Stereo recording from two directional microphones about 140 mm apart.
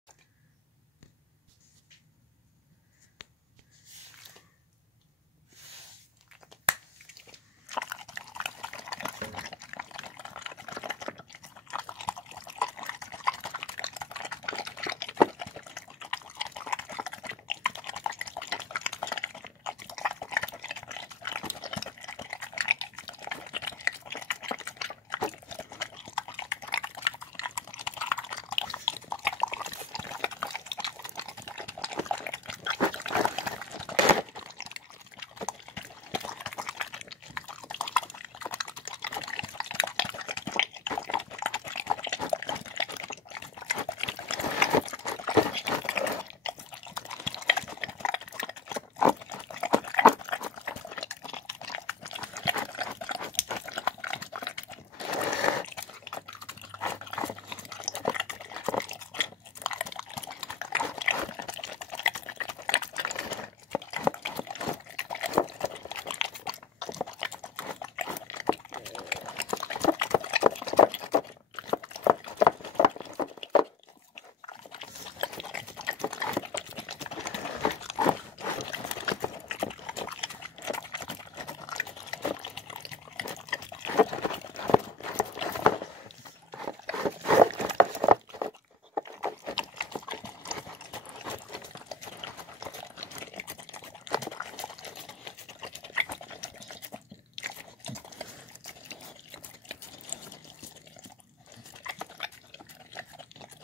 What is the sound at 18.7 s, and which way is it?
Stir, 20° left (ahead or behind).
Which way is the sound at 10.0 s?
15° left (ahead or behind).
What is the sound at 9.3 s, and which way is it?
Liquid, 5° right (ahead or behind).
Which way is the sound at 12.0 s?
10° left (ahead or behind).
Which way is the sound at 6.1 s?
5° right (ahead or behind).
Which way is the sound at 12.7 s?
25° left (ahead or behind).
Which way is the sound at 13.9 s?
35° left (ahead or behind).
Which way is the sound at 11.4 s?
10° left (ahead or behind).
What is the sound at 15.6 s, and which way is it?
Liquid, 5° left (ahead or behind).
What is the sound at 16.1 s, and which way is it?
Liquid, 15° left (ahead or behind).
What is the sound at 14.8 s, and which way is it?
Dog, 20° left (ahead or behind).